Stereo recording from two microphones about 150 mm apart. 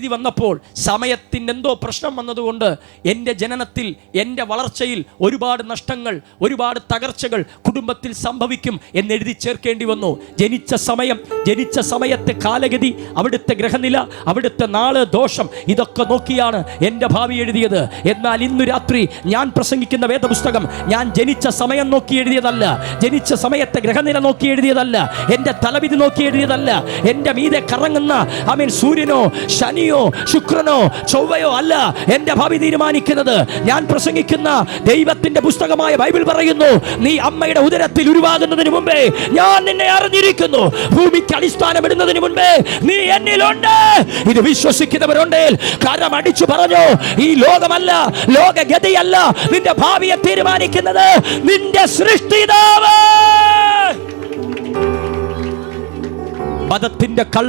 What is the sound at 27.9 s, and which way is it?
Speech, 35° right (ahead or behind).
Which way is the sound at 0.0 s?
25° right (ahead or behind).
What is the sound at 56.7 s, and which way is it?
Speech, 20° right (ahead or behind).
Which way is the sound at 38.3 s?
25° right (ahead or behind).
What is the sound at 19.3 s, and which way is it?
A man's voice, 20° right (ahead or behind).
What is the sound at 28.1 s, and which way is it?
A man's voice, 20° right (ahead or behind).